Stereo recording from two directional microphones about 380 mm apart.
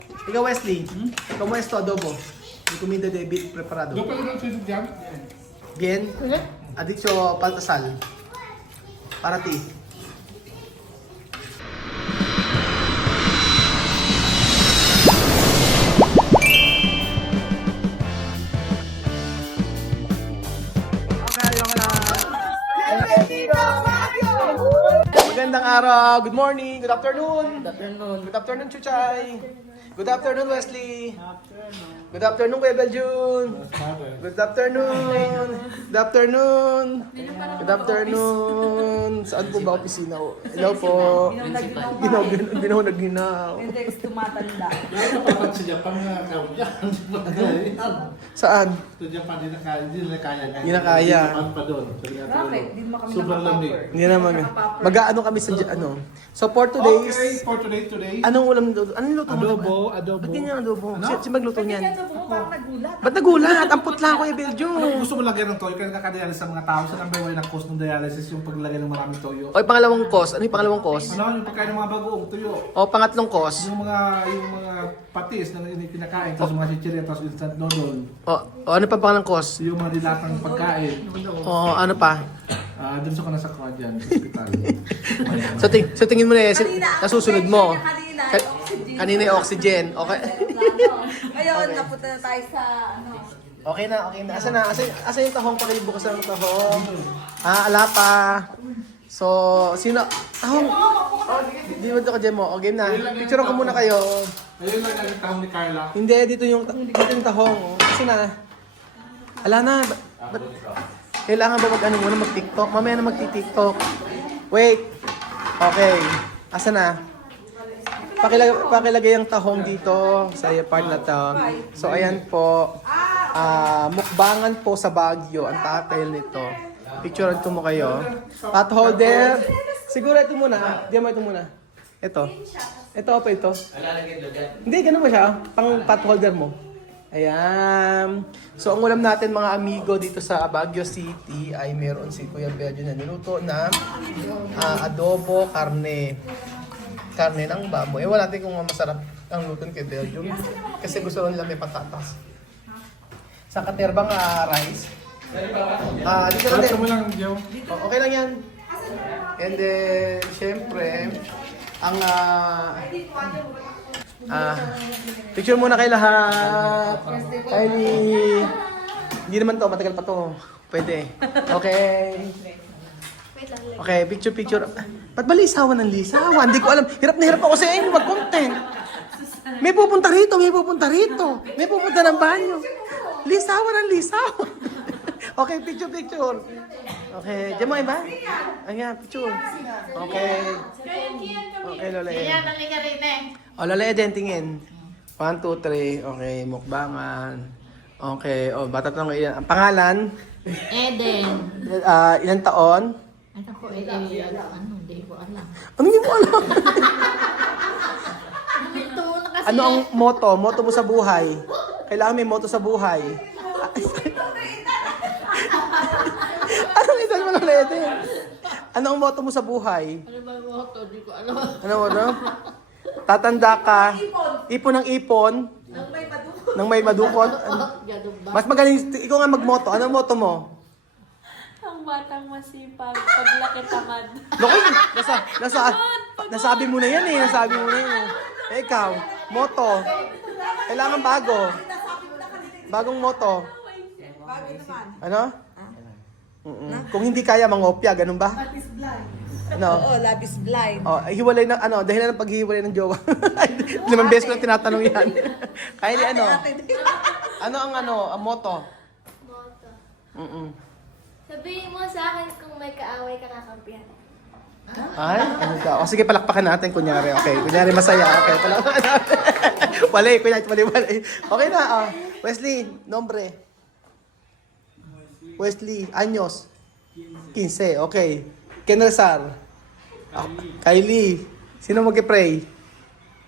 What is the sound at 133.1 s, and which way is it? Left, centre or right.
Speech, right.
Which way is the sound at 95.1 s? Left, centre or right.
Centre.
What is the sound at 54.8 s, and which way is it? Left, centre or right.
A man's voice, centre.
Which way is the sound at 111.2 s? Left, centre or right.
Centre.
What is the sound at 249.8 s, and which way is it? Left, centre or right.
Music, centre.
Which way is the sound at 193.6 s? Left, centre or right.
Centre.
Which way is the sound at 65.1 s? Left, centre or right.
Centre.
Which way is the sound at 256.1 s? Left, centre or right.
Left.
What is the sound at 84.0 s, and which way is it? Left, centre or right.
A man's voice, centre.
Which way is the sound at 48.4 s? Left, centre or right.
Centre.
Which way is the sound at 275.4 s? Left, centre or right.
Centre.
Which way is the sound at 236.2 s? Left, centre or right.
Centre.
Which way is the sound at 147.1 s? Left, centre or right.
Centre.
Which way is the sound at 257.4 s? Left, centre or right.
Centre.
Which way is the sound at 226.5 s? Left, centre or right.
Centre.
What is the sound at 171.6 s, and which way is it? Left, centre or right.
A woman's voice, centre.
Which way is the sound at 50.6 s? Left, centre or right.
Centre.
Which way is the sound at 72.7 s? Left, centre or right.
Centre.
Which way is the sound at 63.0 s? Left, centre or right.
Centre.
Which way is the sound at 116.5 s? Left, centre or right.
Centre.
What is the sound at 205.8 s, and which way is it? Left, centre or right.
A man's voice, centre.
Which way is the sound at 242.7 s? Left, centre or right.
Centre.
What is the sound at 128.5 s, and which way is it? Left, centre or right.
Speech, centre.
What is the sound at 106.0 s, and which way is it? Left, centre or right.
A man's voice, centre.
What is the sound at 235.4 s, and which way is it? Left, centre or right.
A man's voice, centre.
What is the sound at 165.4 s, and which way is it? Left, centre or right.
A woman's voice, centre.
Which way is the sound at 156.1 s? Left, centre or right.
Centre.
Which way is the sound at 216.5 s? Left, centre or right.
Centre.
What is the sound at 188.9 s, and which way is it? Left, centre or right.
Speech, centre.